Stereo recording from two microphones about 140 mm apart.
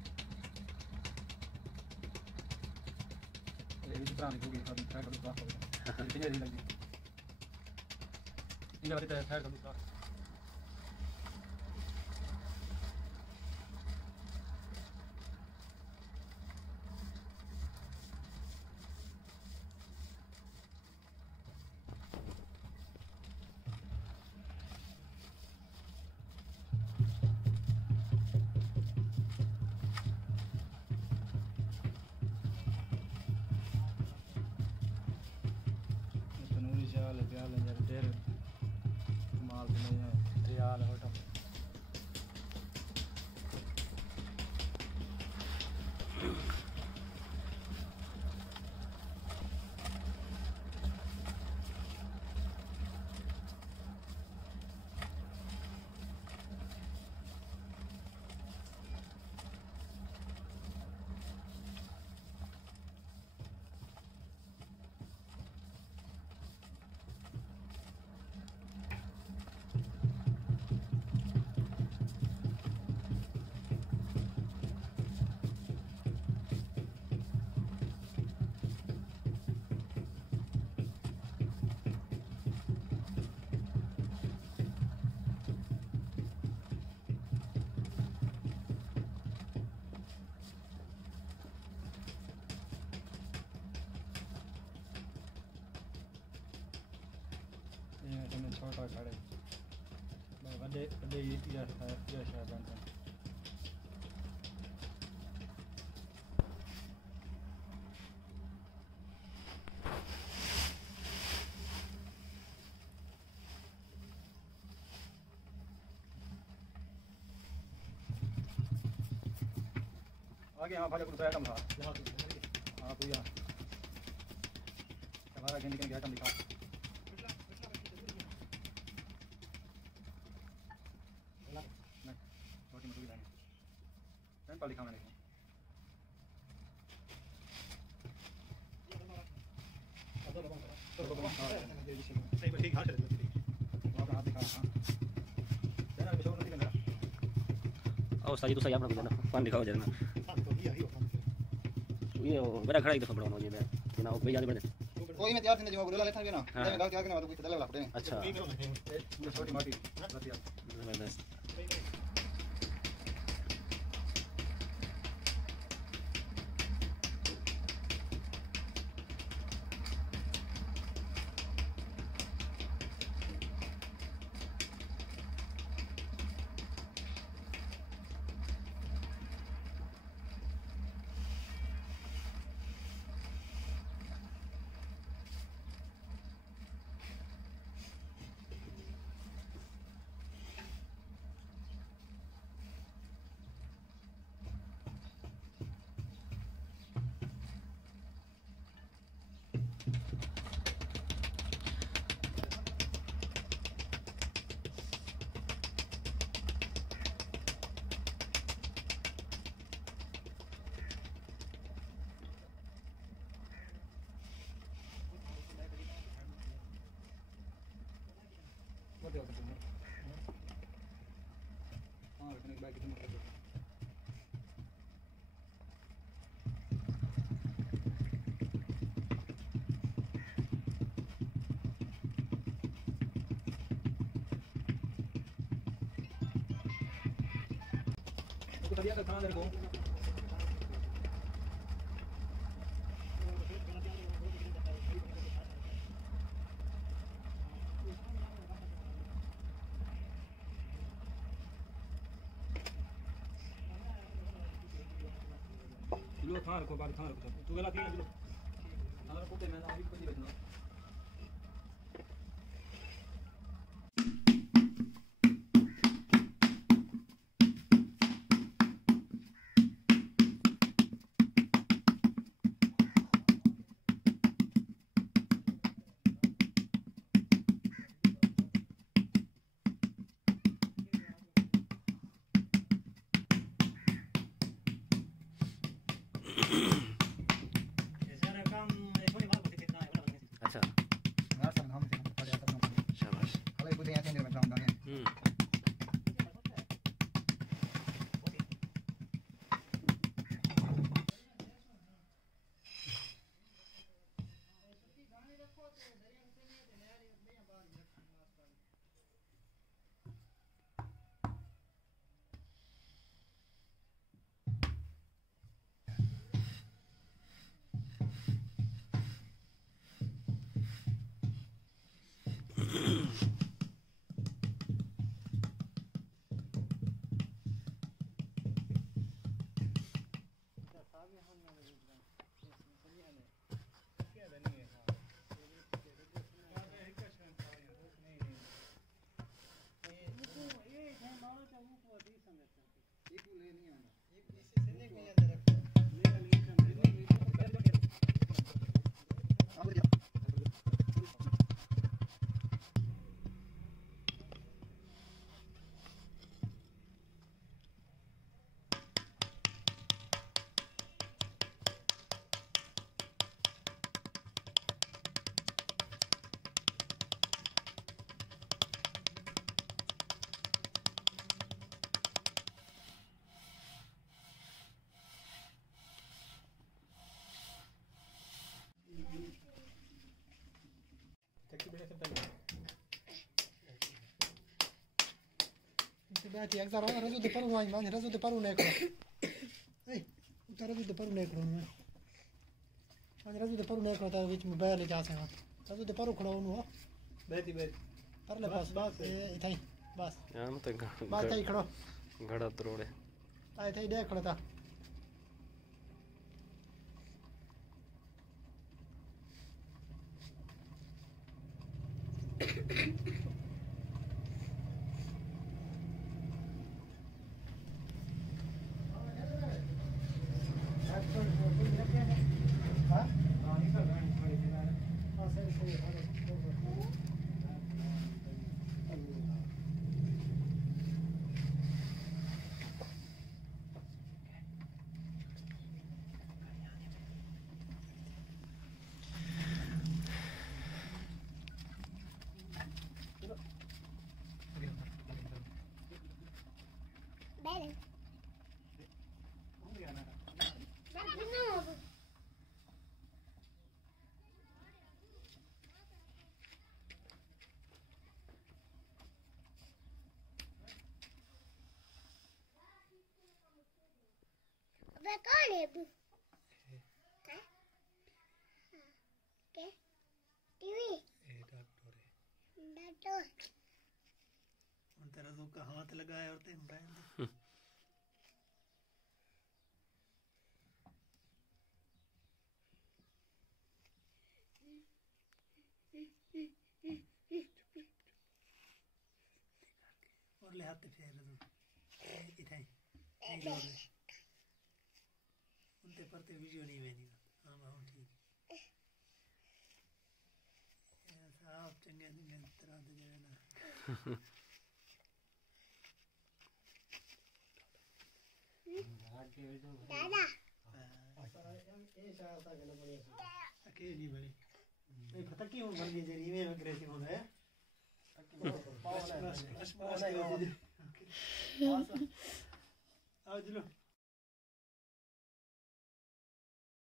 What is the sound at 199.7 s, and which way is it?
Music, 30° right (ahead or behind).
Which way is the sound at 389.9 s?
90° right.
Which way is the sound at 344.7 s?
90° right.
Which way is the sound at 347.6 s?
5° right (ahead or behind).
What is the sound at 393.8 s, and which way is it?
Speech, 45° right (ahead or behind).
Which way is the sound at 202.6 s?
45° right (ahead or behind).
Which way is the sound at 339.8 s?
20° right (ahead or behind).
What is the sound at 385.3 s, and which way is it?
Finger snapping, 40° right (ahead or behind).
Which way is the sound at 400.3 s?
Centre (ahead or behind).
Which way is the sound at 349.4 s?
30° right (ahead or behind).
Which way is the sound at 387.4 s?
40° right (ahead or behind).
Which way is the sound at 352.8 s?
Centre (ahead or behind).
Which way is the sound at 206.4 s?
45° right (ahead or behind).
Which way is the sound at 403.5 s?
35° right (ahead or behind).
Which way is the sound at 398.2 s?
45° right (ahead or behind).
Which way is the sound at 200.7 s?
30° right (ahead or behind).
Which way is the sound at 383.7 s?
40° right (ahead or behind).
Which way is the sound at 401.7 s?
Centre (ahead or behind).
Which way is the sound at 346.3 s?
Centre (ahead or behind).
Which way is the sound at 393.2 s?
60° right (ahead or behind).